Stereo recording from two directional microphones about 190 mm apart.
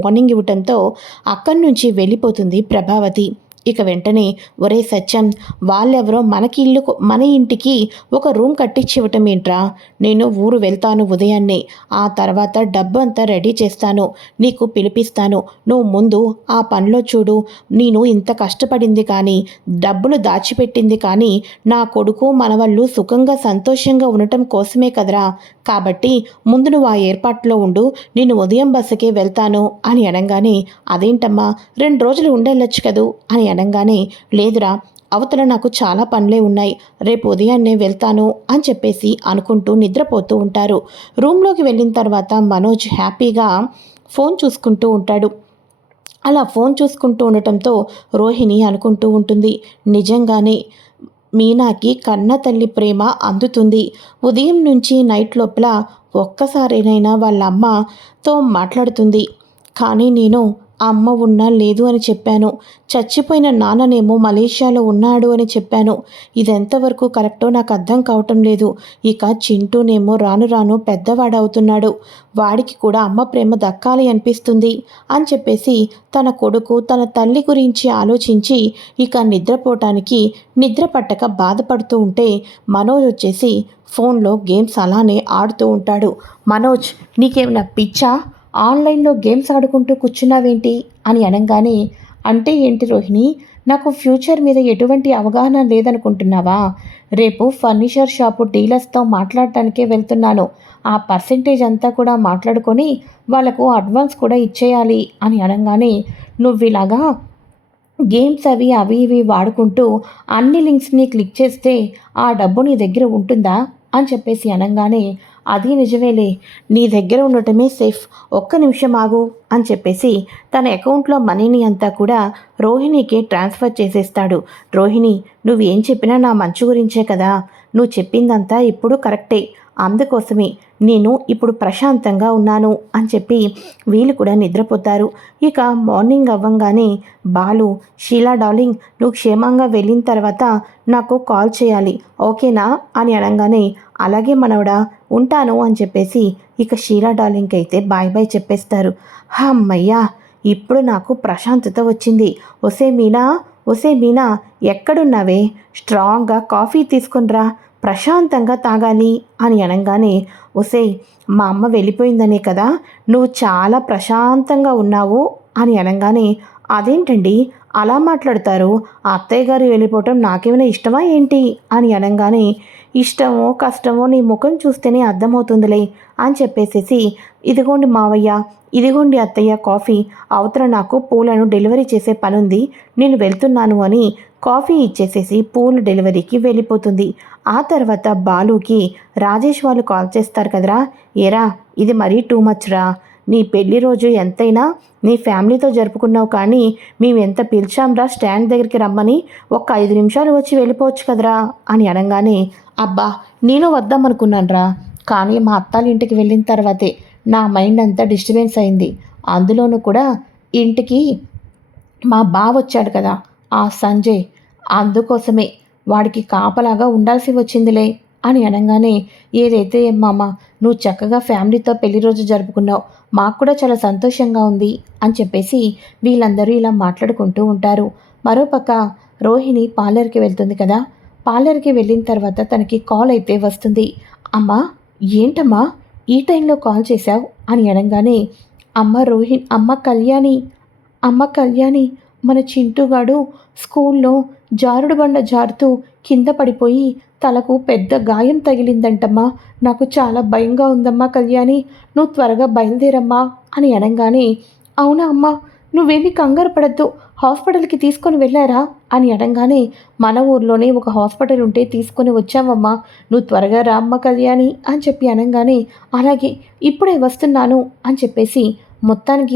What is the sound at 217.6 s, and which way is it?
Speech, 25° left (ahead or behind).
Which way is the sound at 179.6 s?
15° right (ahead or behind).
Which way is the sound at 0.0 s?
25° right (ahead or behind).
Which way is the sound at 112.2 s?
25° left (ahead or behind).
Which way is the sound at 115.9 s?
30° left (ahead or behind).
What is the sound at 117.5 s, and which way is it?
A woman's voice, 15° right (ahead or behind).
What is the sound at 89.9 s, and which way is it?
A woman's voice, 20° left (ahead or behind).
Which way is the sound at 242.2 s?
25° left (ahead or behind).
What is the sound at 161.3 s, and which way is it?
Speech, centre (ahead or behind).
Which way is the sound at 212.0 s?
25° left (ahead or behind).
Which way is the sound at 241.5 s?
Centre (ahead or behind).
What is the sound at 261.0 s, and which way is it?
Speech, 30° left (ahead or behind).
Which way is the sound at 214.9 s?
20° left (ahead or behind).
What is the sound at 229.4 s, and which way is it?
A woman's voice, centre (ahead or behind).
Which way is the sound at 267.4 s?
30° left (ahead or behind).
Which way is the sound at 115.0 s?
20° left (ahead or behind).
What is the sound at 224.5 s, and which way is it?
Speech, 20° left (ahead or behind).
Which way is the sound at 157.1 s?
15° right (ahead or behind).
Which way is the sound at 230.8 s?
25° left (ahead or behind).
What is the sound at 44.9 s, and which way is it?
Speech, 25° right (ahead or behind).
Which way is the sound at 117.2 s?
15° left (ahead or behind).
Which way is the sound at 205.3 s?
20° left (ahead or behind).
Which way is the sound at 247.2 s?
25° left (ahead or behind).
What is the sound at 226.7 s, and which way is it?
Speech, 25° left (ahead or behind).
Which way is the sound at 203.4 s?
5° right (ahead or behind).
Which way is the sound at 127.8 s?
10° right (ahead or behind).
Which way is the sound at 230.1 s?
25° left (ahead or behind).